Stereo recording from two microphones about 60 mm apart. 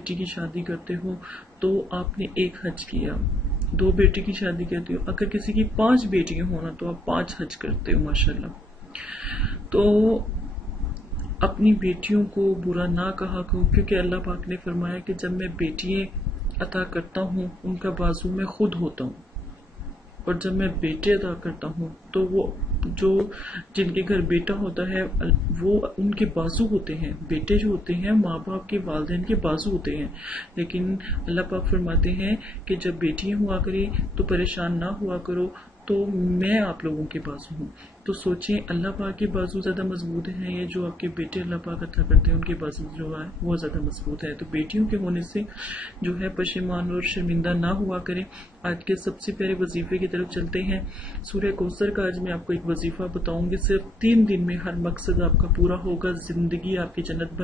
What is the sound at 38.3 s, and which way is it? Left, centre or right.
Speech, centre.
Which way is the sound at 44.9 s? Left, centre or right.
Centre.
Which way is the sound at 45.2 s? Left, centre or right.
Right.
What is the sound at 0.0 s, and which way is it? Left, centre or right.
Speech, right.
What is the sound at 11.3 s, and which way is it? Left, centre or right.
A man's voice, centre.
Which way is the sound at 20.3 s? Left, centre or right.
Right.